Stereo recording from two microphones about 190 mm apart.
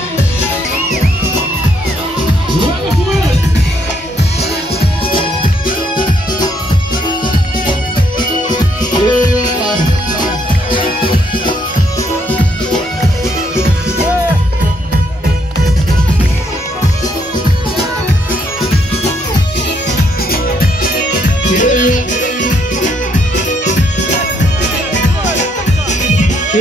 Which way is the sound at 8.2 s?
20° left (ahead or behind).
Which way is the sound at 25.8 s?
40° left (ahead or behind).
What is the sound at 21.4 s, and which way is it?
Music, 40° left (ahead or behind).